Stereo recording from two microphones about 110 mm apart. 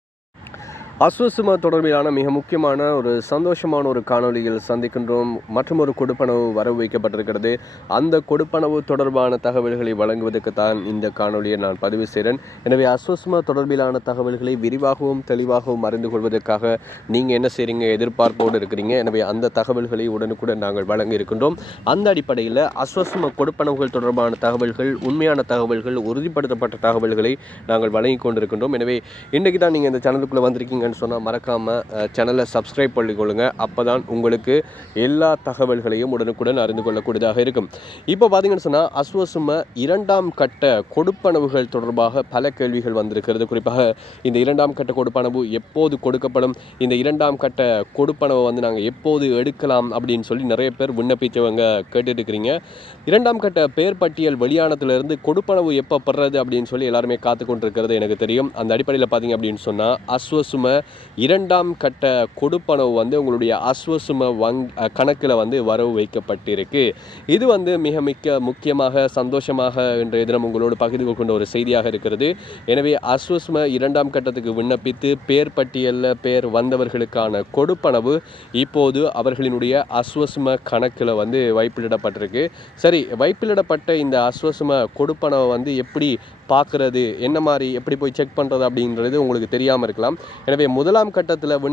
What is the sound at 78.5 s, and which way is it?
Speech, 50° left (ahead or behind).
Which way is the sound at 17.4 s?
5° left (ahead or behind).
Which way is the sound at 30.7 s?
25° left (ahead or behind).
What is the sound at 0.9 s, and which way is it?
Speech, 15° left (ahead or behind).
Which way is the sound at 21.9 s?
45° left (ahead or behind).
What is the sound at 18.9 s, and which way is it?
Speech, 30° left (ahead or behind).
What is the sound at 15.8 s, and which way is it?
Speech, 20° left (ahead or behind).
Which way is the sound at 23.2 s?
15° left (ahead or behind).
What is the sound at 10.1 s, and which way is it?
Speech, 25° left (ahead or behind).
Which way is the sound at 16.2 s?
10° left (ahead or behind).